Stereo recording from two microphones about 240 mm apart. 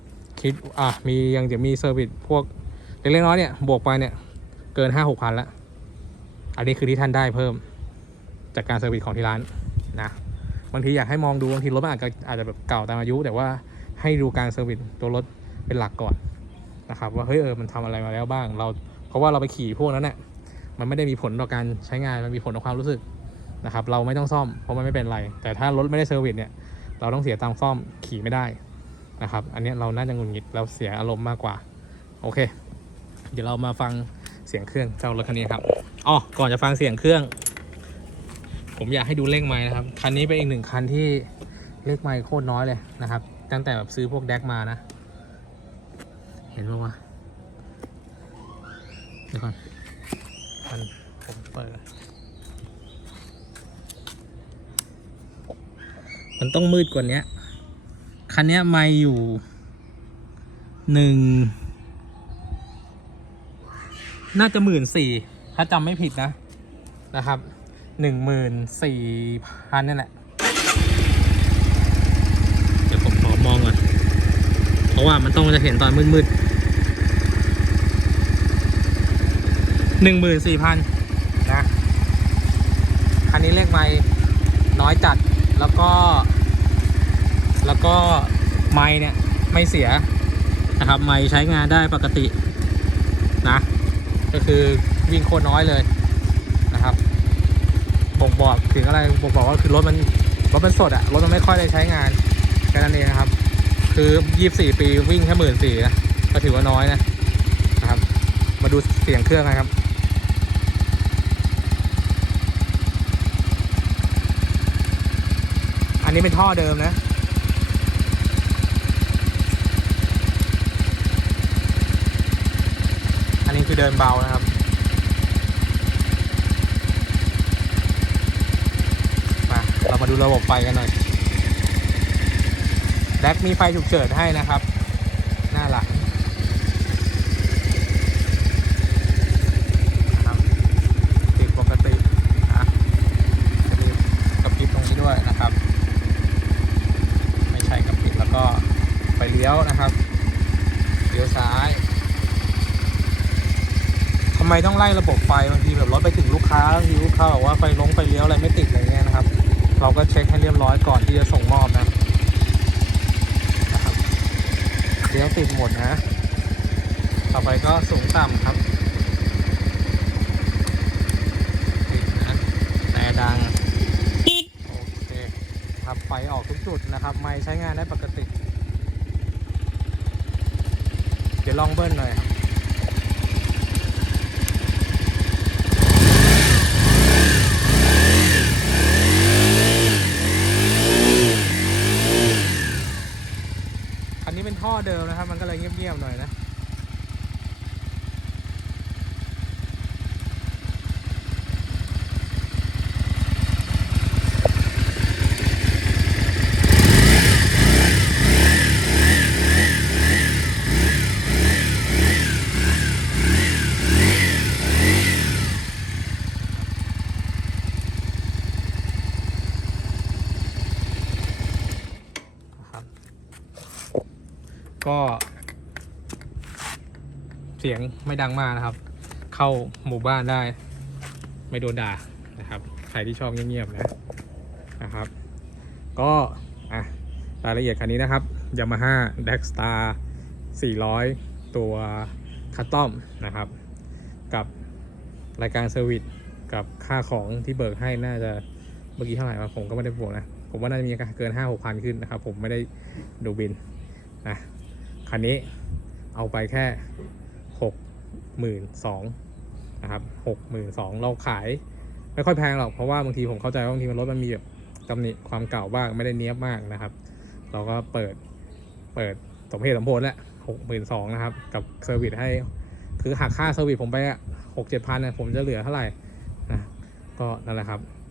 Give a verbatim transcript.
คิดอ่ะมียังจะมีเซอร์วิสพวกเล็กๆน้อยเนี่ยบวกไปเนี่ยเกินห้าหกพันแล้วอันนี้คือที่ท่านได้เพิ่มจากการเซอร์วิสของที่ร้านนะบางทีอยากให้มองดูบางทีรถมันอาจจะอาจจะแบบเก่าตามอายุแต่ว่าให้ดูการเซอร์วิสตัวรถเป็นหลักก่อนนะครับว่าเฮ้ยเออมันทำอะไรมาแล้วบ้างเราเพราะว่าเราไปขี่พวกนั้นเนี่ยมันไม่ได้มีผลต่อการใช้งานมันมีผลต่อความรู้สึกนะครับเราไม่ต้องซ่อมเพราะมันไม่เป็นไรแต่ถ้ารถไม่ได้เซอร์วิสเนี่ยเราต้องเสียตังค์ซ่อมขี่ไม่ได้นะครับอันนี้เราน่าจะหงุดหงิดเราเสียอารมณ์มากกว่าโอเคเดี๋ยวเรามาฟังเสียงเครื่องเจ้ารถคันนี้ครับอ๋อก่อนจะฟังเสียงเครื่องผมอยากให้ดูเลขไมล์นะครับคันนี้เป็นอีกหนึ่งคันที่เลขไมล์โคตรน้อยเลยนะครับตั้งแต่แบบซื้อพวกแดกมานะเห็นไหมวะเดี๋ยวก่อนมันผมเปิดมันต้องมืดกว่านี้คันนี้ไมล์อยู่หนึ่งน่าจะหมื่นสี่ถ้าจำไม่ผิดนะนะครับหนึ่งหมื่นสี่พันนั่นแหละเดี๋ยวผมขอมองก่อนเพราะว่ามันต้องจะเห็นตอนมืดๆหนึ่งหมื่นสี่พันนะคันนี้เลขไมล์น้อยจัดแล้วก็แล้วก็ไมล์เนี่ยไม่เสียนะครับไมล์ใช้งานได้ปกตินะก็คือวิ่งโคตรน้อยเลยนะครับบ่งบอกถึงอะไรบ่งบอกว่าคือรถมันรถมันสดอะรถมันไม่ค่อยได้ใช้งานแค่นั้นเองนะครับคือยี่สิบสี่ปีวิ่งแค่หมื่นสี่นะก็ถือว่าน้อยนะนะครับมาดูเสียงเครื่องนะครับอันนี้เป็นท่อเดิมนะอันนี้คือเดินเบานะครับมาเรามาดูระบบไฟกันหน่อยแดกมีไฟฉุกเฉินให้นะครับหน้าหลังนะครับติดปกตินะจะมีกระพริบตรงนี้ด้วยนะครับไม่ใช่กระพริบแล้วก็ไฟเลี้ยวนะครับเลี้ยวซ้ายทำไมต้องไล่ระบบไฟบางทีแบบรถไปถึงลูกค้าบางทีลูกค้าบอกว่าไฟลงไฟเลี้ยวอะไรไม่ติดอะไรเงี้ยนะครับเราก็เช็คให้เรียบร้อยก่อนที่จะส่งมอบนะนะครับเลี้ยวติดหมดนะต่อไปก็สูงต่ำครับติดนะแต่ดังโอเคครับไฟออกทุกจุดนะครับไมค์ใช้งานได้ปกติเดี๋ยวลองเบิ้ลหน่อยครับอันนี้เป็นท่อเดิมนะครับมันก็เลยเงียบๆหน่อยนะก็เสียงไม่ดังมากนะครับเข้าหมู่บ้านได้ไม่โดนด่านะครับใครที่ชอบเงียบๆนะนะครับก็อ่ะรายละเอียดคันนี้นะครับ Yamaha Dagstar สี่ร้อยตัวคัสตอมนะครับกับรายการเซอร์วิสกับค่าของที่เบิกให้น่าจะเมื่อกี้เท่าไหร่วะผมก็ไม่ได้บวกนะผมว่าน่าจะมีเกิน ห้าหกพัน ขึ้นนะครับผมไม่ได้ดูบินนะคันนี้เอาไปแค่หกหมื่นสองพัน นะครับ หกหมื่นสองพัน เราขายไม่ค่อยแพงหรอกเพราะว่าบางทีผมเข้าใจว่าบางทีมันรถมันมีแบบตำหนิความเก่าบ้างไม่ได้เนี้ยบมากนะครับเราก็เปิดเปิดสมเหตุสมผลแหละ หกหมื่นสองพัน นะครับกับเซอร์วิสให้คือหักค่าเซอร์วิสผมไปอ่ะ หกเจ็ดพัน เนี่ยผมจะเหลือเท่าไหร่นะก็นั่นแหละครับ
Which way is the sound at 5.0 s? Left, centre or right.
Centre.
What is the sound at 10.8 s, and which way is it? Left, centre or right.
Speech, centre.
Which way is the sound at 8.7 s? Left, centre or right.
Centre.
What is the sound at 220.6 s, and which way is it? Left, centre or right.
Motorcycle, centre.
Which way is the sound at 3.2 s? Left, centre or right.
Centre.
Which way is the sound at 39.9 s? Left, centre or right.
Centre.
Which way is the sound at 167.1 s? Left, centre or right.
Centre.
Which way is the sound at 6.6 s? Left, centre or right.
Centre.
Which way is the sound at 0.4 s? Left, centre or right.
Centre.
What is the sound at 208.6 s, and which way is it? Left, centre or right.
Vehicle, centre.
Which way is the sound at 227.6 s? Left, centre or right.
Centre.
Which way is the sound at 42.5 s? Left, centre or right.
Centre.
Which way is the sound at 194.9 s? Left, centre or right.
Right.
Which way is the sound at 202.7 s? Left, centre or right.
Centre.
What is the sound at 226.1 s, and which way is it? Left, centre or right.
Biting, centre.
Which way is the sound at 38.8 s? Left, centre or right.
Right.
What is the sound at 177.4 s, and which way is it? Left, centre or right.
Speech, centre.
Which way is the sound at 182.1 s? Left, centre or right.
Centre.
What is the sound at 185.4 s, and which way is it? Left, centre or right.
Motorcycle, centre.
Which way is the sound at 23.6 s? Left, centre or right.
Centre.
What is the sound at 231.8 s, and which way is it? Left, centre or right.
Speech, centre.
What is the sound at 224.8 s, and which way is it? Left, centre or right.
Mechanisms, centre.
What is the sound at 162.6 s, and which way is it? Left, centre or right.
Vehicle, centre.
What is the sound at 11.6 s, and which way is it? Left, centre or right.
Speech, centre.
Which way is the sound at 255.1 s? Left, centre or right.
Centre.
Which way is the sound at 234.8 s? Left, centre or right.
Centre.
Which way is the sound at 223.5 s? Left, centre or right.
Centre.